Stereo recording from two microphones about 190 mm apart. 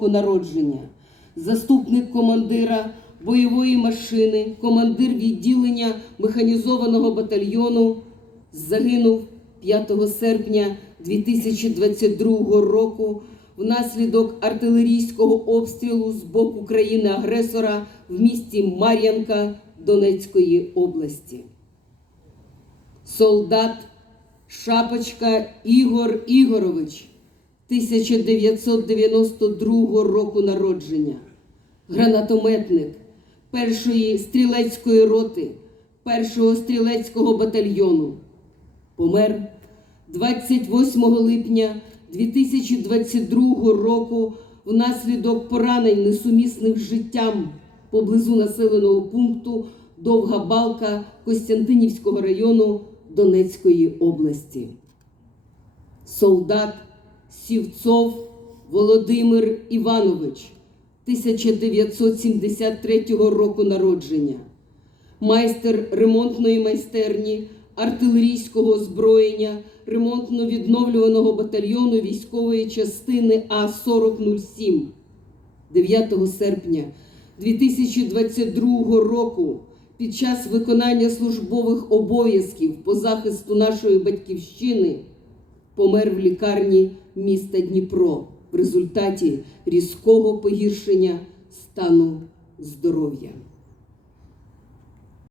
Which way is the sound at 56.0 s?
50° left (ahead or behind).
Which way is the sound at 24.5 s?
55° left (ahead or behind).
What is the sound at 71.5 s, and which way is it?
Speech, 50° left (ahead or behind).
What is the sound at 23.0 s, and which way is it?
Speech, 55° left (ahead or behind).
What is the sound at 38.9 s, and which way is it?
A man's voice, 50° left (ahead or behind).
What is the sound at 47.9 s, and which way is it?
Speech, 50° left (ahead or behind).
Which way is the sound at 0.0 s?
30° left (ahead or behind).